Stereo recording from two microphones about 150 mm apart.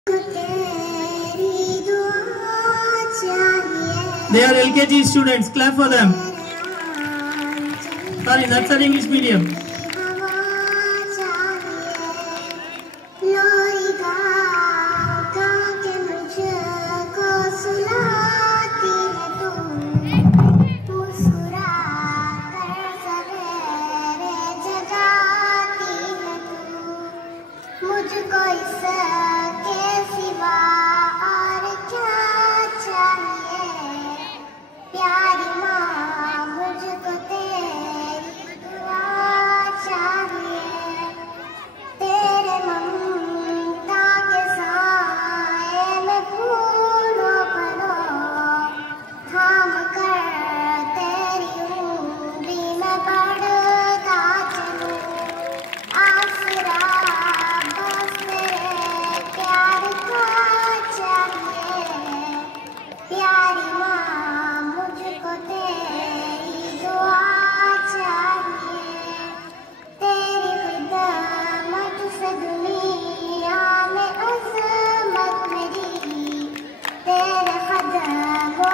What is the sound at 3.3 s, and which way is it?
Music, 20° left (ahead or behind).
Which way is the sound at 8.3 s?
20° left (ahead or behind).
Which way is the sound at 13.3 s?
20° left (ahead or behind).